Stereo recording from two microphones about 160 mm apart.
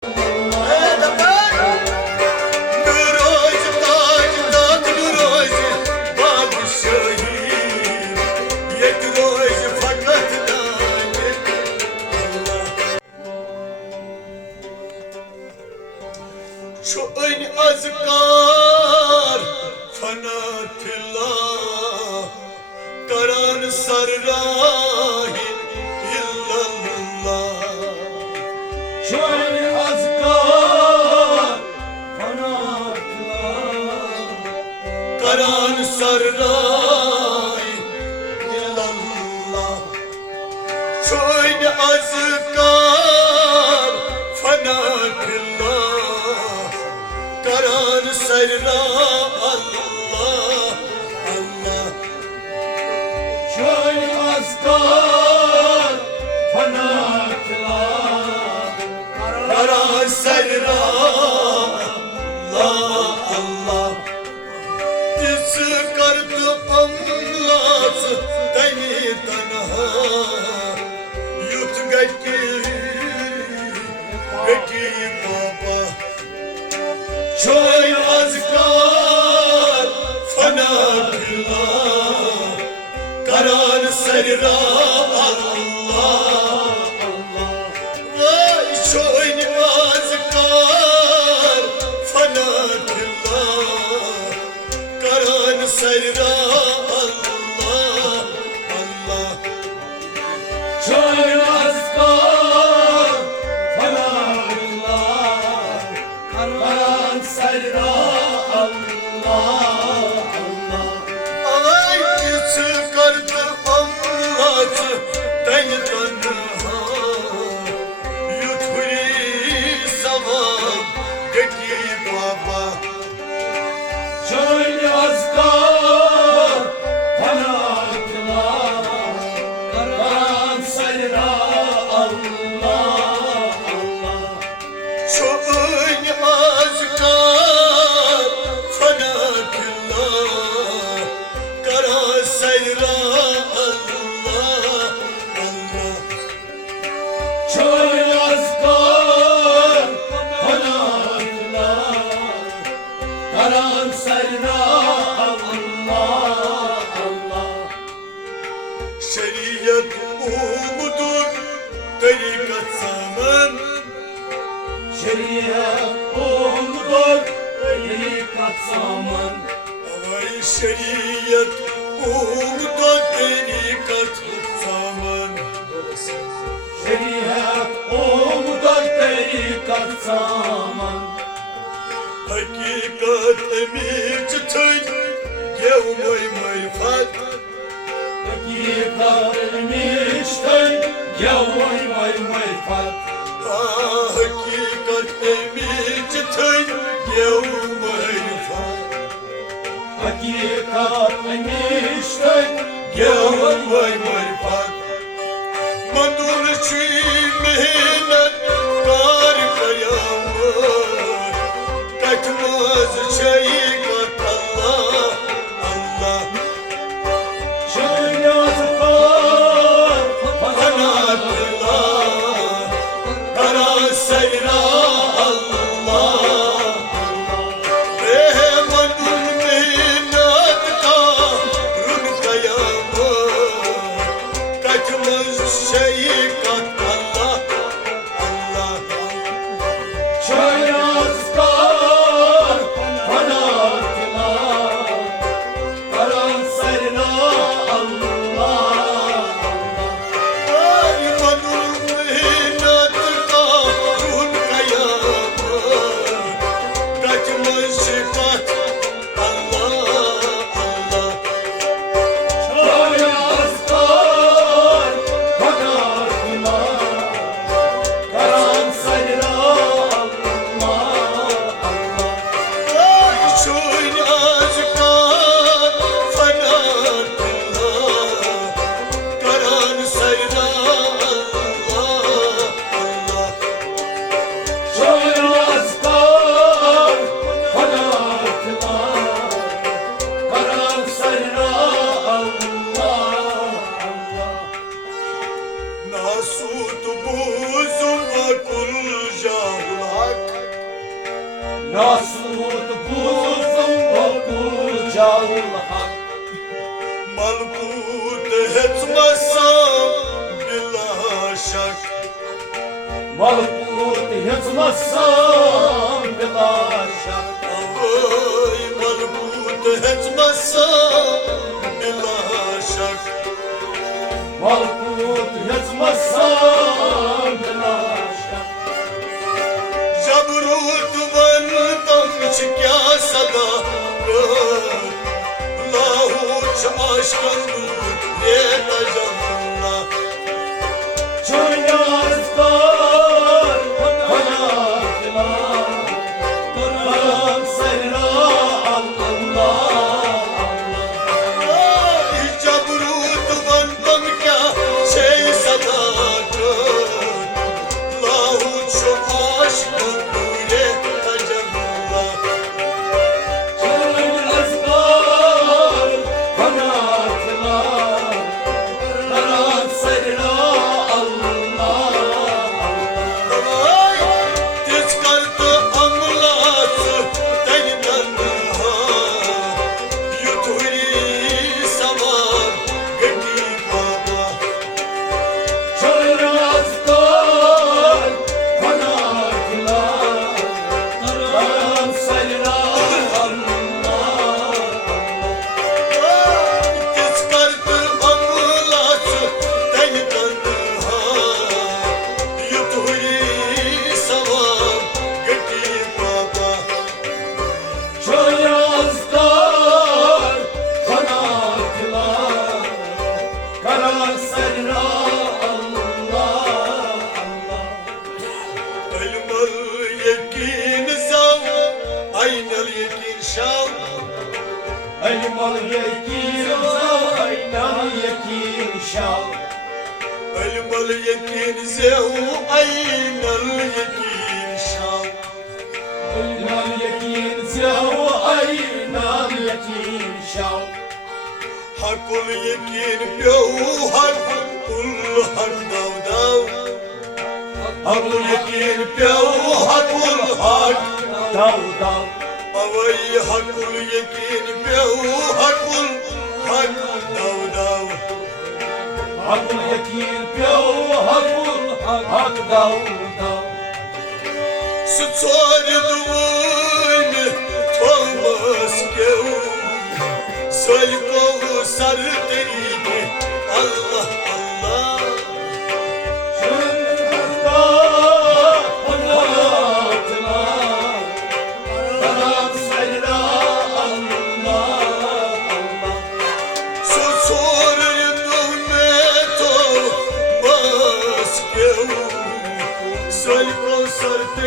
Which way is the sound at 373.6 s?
45° left (ahead or behind).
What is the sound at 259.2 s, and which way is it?
Music, 45° left (ahead or behind).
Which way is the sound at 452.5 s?
45° left (ahead or behind).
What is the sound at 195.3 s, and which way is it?
Music, 45° left (ahead or behind).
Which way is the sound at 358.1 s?
45° left (ahead or behind).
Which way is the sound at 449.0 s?
45° left (ahead or behind).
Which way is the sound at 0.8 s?
20° left (ahead or behind).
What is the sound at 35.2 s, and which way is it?
Music, 40° left (ahead or behind).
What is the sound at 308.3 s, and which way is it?
Music, 45° left (ahead or behind).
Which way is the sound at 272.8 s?
45° left (ahead or behind).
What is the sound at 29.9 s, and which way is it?
Music, 45° left (ahead or behind).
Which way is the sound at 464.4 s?
45° left (ahead or behind).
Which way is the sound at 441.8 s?
45° left (ahead or behind).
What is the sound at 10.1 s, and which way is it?
Music, 15° right (ahead or behind).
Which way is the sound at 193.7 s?
10° left (ahead or behind).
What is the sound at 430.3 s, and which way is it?
Music, 45° left (ahead or behind).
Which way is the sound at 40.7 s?
15° left (ahead or behind).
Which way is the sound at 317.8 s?
45° left (ahead or behind).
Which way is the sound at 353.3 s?
45° left (ahead or behind).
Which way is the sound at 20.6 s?
45° left (ahead or behind).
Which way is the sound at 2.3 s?
5° left (ahead or behind).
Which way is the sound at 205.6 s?
45° left (ahead or behind).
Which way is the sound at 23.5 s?
50° left (ahead or behind).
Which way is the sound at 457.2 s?
45° left (ahead or behind).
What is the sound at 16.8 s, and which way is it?
Music, 45° left (ahead or behind).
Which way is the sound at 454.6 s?
45° left (ahead or behind).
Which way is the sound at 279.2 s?
45° left (ahead or behind).